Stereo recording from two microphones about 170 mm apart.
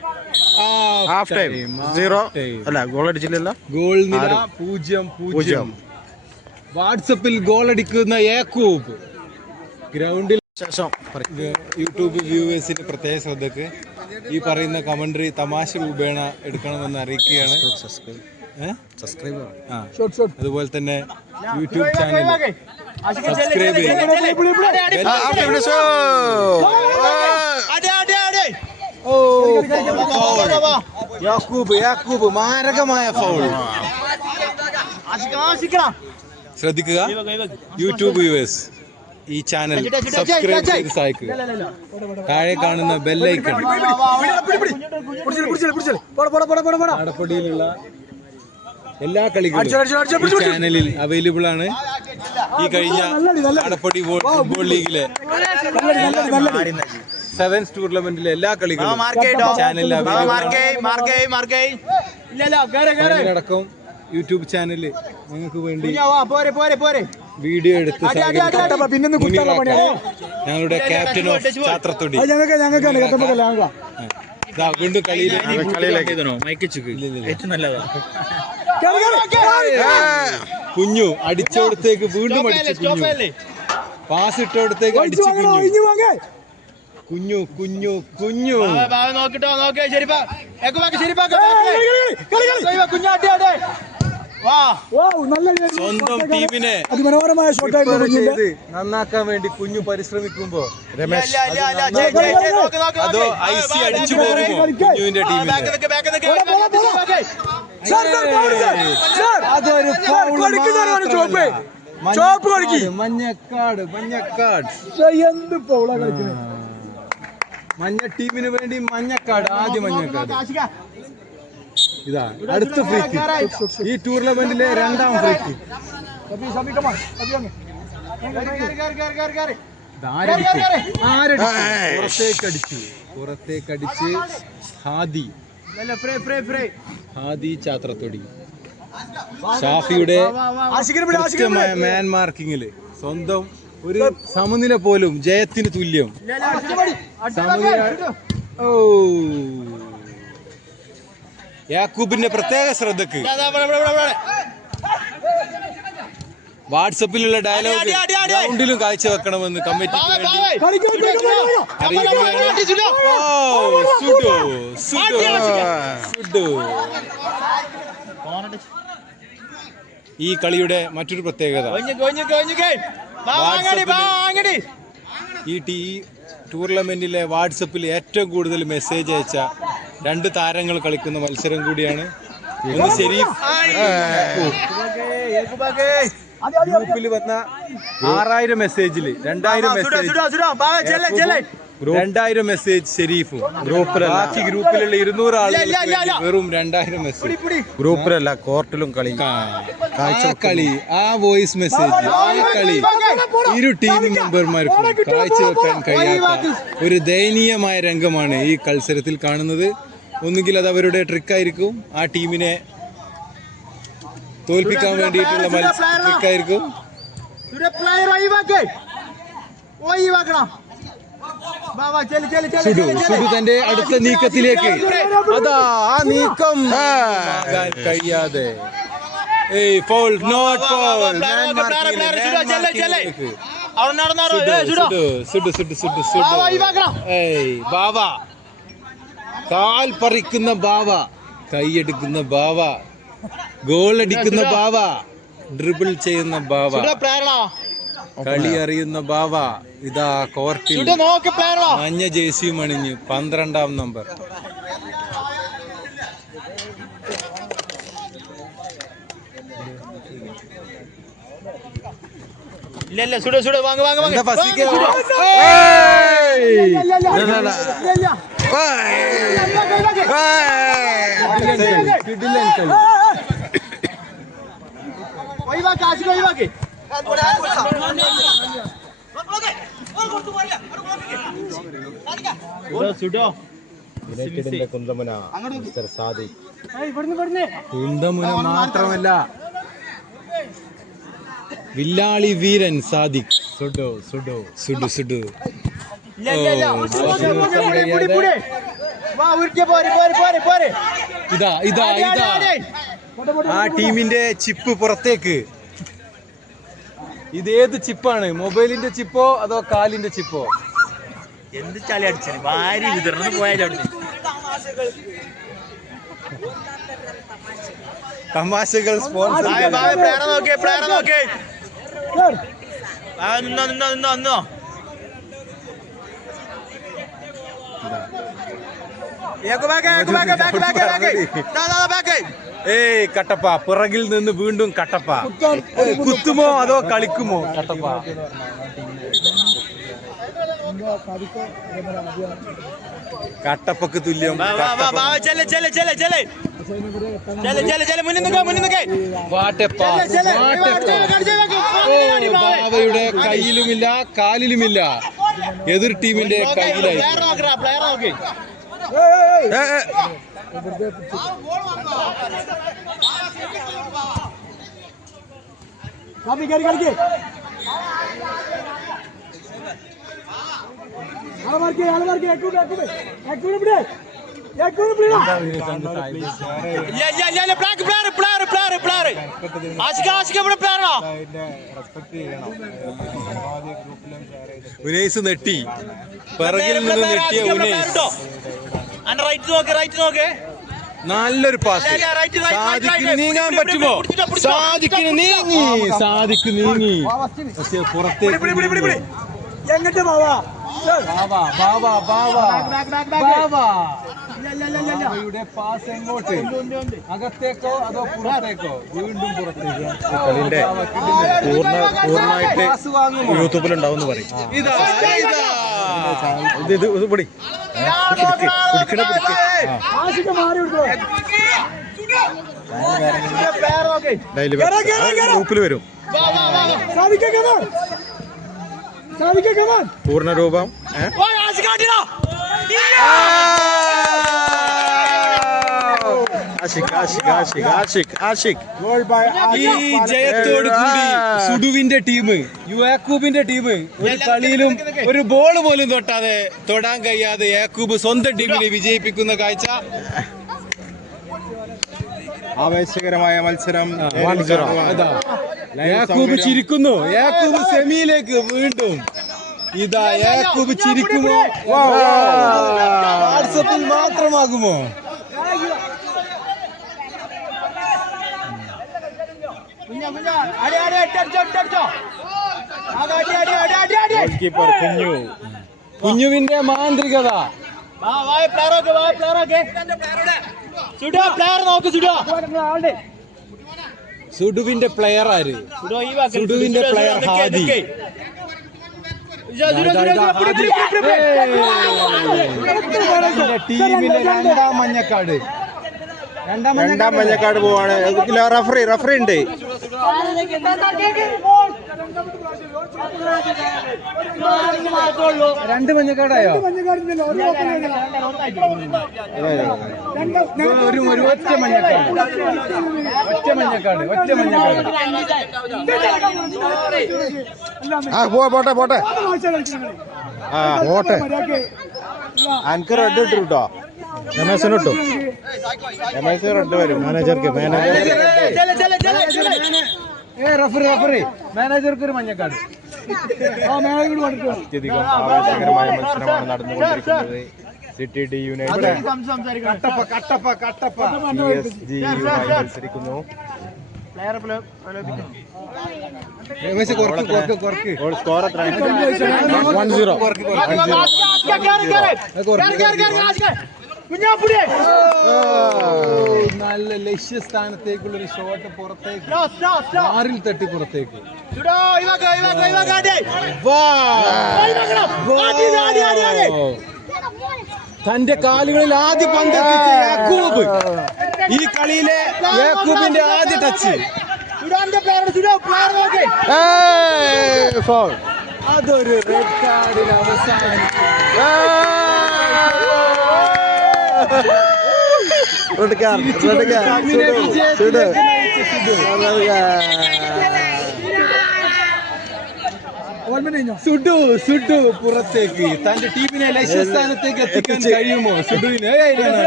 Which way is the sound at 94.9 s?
50° left (ahead or behind).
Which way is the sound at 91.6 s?
35° left (ahead or behind).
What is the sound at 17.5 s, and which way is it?
Speech, 20° right (ahead or behind).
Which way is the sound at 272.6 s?
25° left (ahead or behind).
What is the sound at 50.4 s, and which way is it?
A man's voice, 85° right.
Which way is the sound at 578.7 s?
60° right (ahead or behind).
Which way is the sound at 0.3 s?
65° right (ahead or behind).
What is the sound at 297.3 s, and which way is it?
A man's voice, 80° right.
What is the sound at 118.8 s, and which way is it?
Speech, 90° right.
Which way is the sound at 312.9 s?
30° right (ahead or behind).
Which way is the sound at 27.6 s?
55° right (ahead or behind).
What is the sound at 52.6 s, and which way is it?
A man's voice, 45° right (ahead or behind).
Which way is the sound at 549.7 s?
30° right (ahead or behind).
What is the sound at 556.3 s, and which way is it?
Speech, 65° right (ahead or behind).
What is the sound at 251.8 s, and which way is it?
A man's voice, 40° right (ahead or behind).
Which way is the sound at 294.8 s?
55° right (ahead or behind).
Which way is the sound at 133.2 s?
90° right.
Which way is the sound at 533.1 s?
70° right (ahead or behind).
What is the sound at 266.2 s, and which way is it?
Speech, 70° right (ahead or behind).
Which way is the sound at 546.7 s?
70° right (ahead or behind).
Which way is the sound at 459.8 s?
45° right (ahead or behind).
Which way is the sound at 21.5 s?
85° right.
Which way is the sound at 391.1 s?
30° right (ahead or behind).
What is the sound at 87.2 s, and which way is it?
Speech, 70° right (ahead or behind).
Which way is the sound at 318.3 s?
15° right (ahead or behind).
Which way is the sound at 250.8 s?
60° right (ahead or behind).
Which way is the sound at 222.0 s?
90° right.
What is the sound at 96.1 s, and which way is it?
Speech, 45° right (ahead or behind).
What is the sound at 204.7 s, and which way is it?
Speech, 30° left (ahead or behind).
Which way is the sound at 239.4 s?
40° right (ahead or behind).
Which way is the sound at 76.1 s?
85° right.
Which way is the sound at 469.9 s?
50° right (ahead or behind).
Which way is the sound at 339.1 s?
90° right.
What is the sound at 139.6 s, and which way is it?
Speech, 75° right (ahead or behind).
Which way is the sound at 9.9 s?
90° right.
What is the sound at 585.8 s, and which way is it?
A man's voice, 20° right (ahead or behind).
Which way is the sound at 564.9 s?
40° right (ahead or behind).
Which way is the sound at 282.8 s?
90° right.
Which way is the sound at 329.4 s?
15° right (ahead or behind).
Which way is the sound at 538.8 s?
50° right (ahead or behind).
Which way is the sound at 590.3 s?
90° right.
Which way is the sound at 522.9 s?
50° left (ahead or behind).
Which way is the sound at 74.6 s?
60° right (ahead or behind).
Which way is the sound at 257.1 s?
45° left (ahead or behind).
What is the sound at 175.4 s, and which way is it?
A man's voice, 35° right (ahead or behind).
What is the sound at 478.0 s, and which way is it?
A man's voice, 45° right (ahead or behind).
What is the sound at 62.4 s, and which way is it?
A man's voice, 80° right.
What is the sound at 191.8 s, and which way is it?
A man's voice, 5° left (ahead or behind).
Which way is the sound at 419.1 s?
20° right (ahead or behind).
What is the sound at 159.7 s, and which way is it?
Speech, 60° right (ahead or behind).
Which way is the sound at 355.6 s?
50° right (ahead or behind).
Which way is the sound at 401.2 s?
30° right (ahead or behind).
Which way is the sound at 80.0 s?
5° right (ahead or behind).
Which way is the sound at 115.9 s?
65° right (ahead or behind).